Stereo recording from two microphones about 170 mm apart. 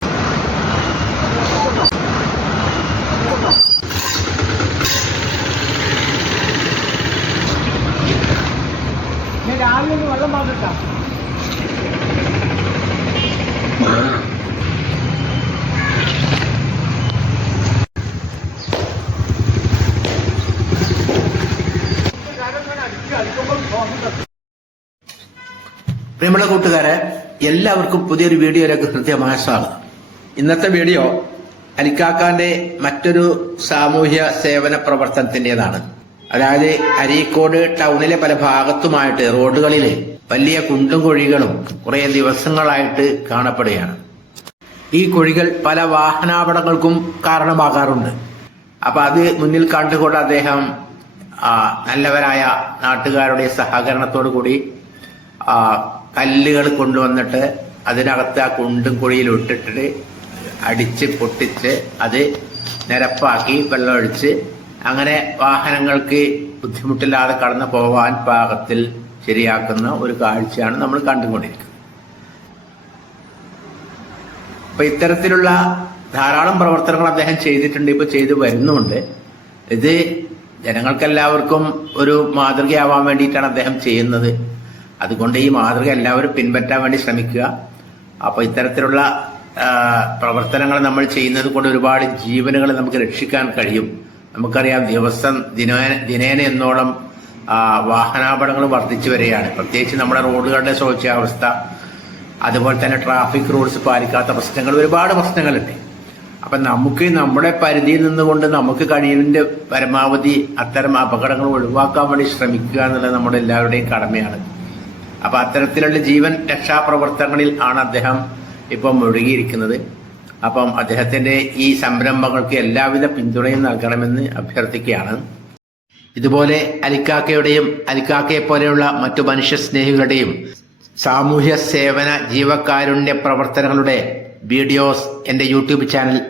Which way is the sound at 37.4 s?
10° right (ahead or behind).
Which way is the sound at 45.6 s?
10° right (ahead or behind).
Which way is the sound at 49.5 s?
10° right (ahead or behind).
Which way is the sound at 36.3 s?
10° right (ahead or behind).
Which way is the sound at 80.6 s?
5° right (ahead or behind).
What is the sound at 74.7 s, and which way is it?
A man's voice, 5° right (ahead or behind).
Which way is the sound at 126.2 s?
5° right (ahead or behind).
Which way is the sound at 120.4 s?
5° right (ahead or behind).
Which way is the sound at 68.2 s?
5° right (ahead or behind).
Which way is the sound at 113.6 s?
5° right (ahead or behind).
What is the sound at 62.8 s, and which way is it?
A man's voice, 5° right (ahead or behind).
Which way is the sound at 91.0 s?
5° right (ahead or behind).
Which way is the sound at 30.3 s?
5° right (ahead or behind).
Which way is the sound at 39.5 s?
20° right (ahead or behind).